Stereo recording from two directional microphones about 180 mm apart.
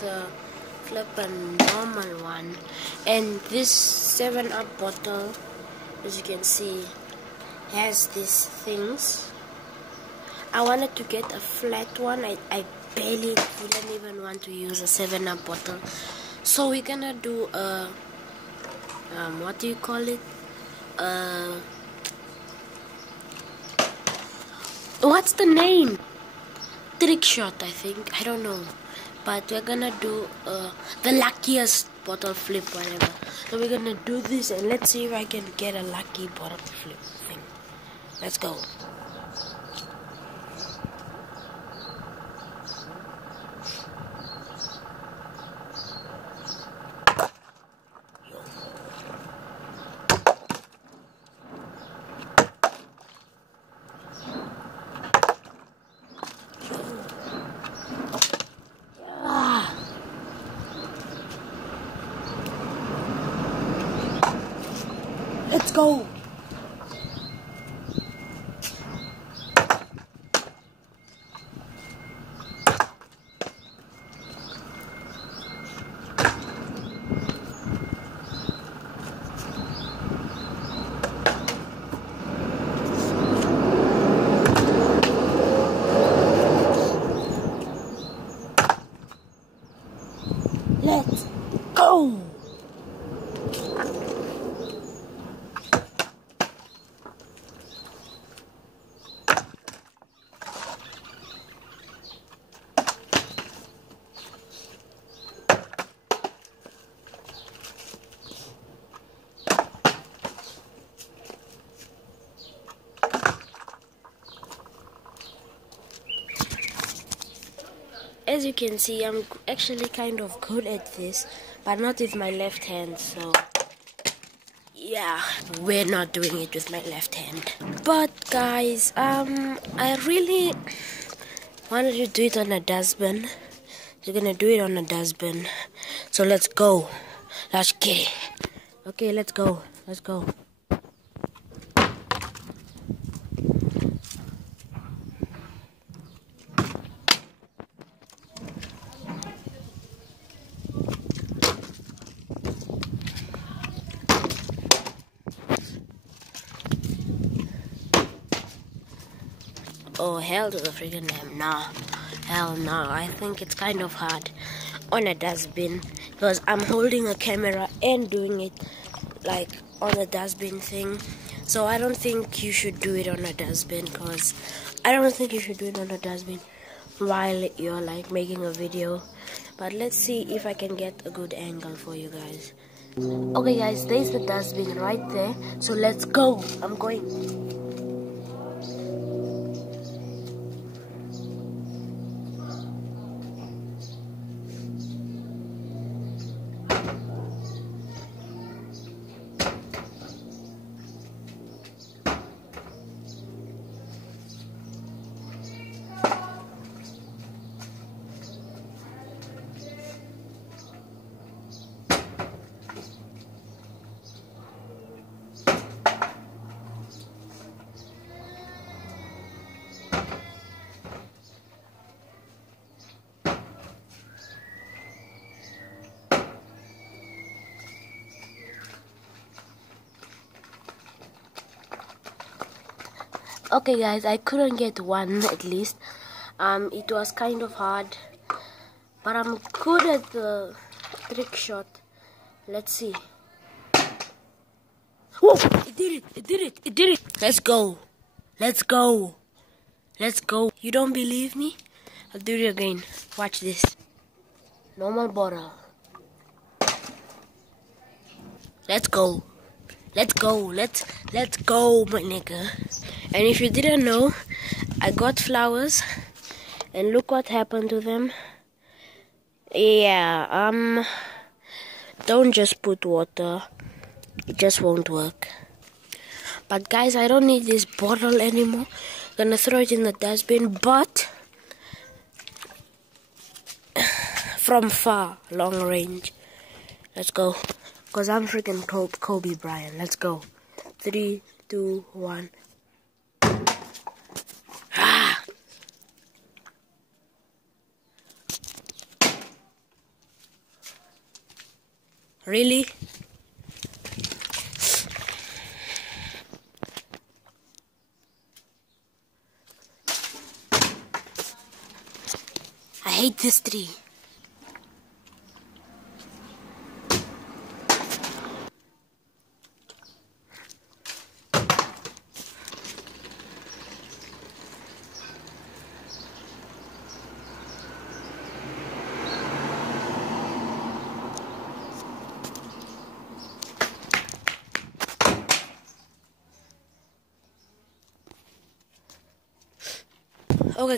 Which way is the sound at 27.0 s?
Centre (ahead or behind).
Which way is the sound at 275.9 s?
Centre (ahead or behind).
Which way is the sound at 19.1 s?
5° right (ahead or behind).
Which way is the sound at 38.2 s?
5° left (ahead or behind).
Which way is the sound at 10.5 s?
10° right (ahead or behind).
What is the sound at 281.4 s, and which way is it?
Music, 5° right (ahead or behind).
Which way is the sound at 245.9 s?
Centre (ahead or behind).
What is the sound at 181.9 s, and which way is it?
A woman's voice, centre (ahead or behind).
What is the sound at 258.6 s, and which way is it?
Speech, centre (ahead or behind).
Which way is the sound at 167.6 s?
30° left (ahead or behind).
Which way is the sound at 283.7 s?
10° right (ahead or behind).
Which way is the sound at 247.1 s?
5° right (ahead or behind).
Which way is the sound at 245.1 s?
5° left (ahead or behind).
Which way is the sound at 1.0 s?
10° right (ahead or behind).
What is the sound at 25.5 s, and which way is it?
Speech, 10° left (ahead or behind).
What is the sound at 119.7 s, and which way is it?
A woman's voice, 20° right (ahead or behind).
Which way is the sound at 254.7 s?
5° left (ahead or behind).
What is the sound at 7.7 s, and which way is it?
Speech, 25° right (ahead or behind).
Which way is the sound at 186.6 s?
10° right (ahead or behind).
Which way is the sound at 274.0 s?
20° right (ahead or behind).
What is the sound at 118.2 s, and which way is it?
Speech, centre (ahead or behind).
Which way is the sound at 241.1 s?
10° left (ahead or behind).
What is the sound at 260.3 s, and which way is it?
Speech, 10° left (ahead or behind).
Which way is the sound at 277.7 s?
20° right (ahead or behind).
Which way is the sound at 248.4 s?
10° left (ahead or behind).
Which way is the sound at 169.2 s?
10° left (ahead or behind).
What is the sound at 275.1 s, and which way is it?
Speech, 10° right (ahead or behind).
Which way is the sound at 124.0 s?
45° left (ahead or behind).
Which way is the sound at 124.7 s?
5° left (ahead or behind).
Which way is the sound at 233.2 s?
5° left (ahead or behind).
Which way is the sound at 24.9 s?
Centre (ahead or behind).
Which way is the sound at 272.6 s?
10° right (ahead or behind).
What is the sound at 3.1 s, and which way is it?
Speech, 5° right (ahead or behind).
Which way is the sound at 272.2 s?
15° right (ahead or behind).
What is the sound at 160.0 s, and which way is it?
Speech, centre (ahead or behind).